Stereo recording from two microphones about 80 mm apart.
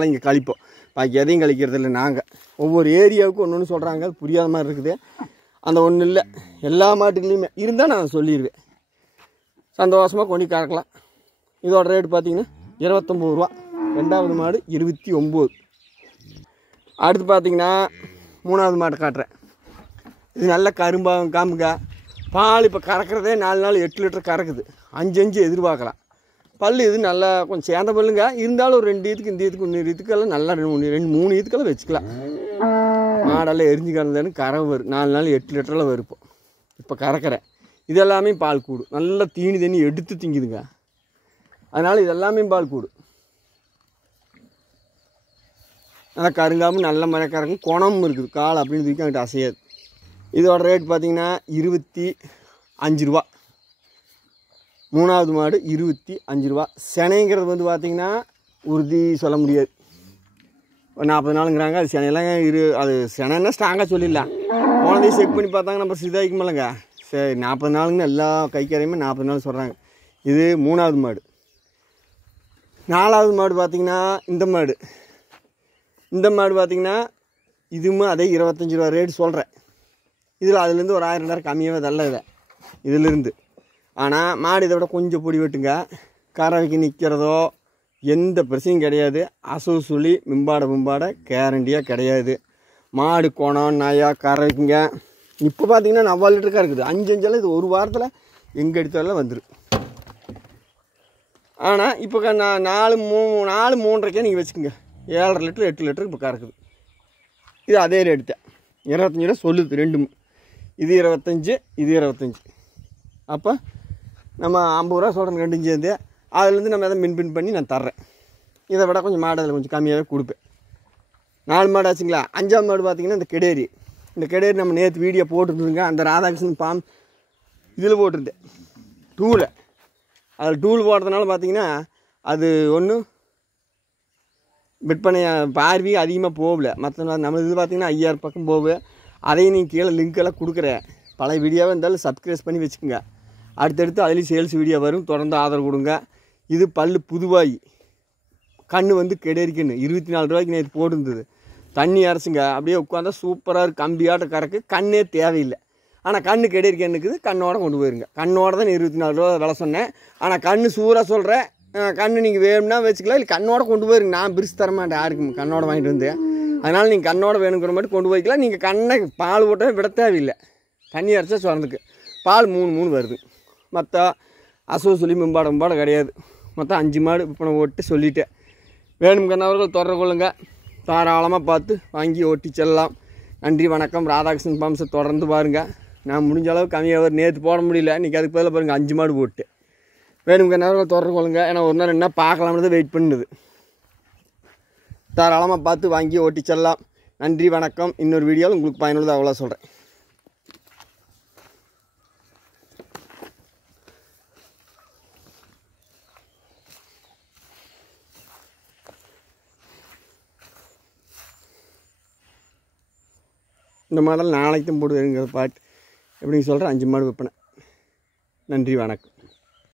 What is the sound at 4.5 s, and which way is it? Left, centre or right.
A man's voice, right.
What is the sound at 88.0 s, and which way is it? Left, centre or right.
Speech, right.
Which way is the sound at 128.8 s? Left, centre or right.
Left.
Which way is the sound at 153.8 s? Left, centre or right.
Right.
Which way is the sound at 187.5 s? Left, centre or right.
Centre.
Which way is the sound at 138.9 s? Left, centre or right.
Centre.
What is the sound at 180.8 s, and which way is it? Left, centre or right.
A man's voice, right.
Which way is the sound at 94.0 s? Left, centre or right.
Right.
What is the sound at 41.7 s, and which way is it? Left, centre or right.
Speech, right.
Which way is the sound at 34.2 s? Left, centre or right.
Right.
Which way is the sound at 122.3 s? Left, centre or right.
Right.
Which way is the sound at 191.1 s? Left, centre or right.
Centre.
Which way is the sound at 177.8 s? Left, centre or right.
Right.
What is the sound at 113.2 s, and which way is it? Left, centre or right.
A man's voice, right.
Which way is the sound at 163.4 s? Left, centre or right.
Right.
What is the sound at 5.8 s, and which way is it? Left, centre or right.
Speech, right.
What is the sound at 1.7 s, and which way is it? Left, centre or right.
Speech, right.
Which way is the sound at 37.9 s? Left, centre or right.
Right.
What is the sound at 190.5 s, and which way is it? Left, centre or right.
A man's voice, centre.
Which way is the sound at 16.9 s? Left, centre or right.
Right.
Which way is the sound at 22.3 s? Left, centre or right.
Right.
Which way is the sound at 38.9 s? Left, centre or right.
Right.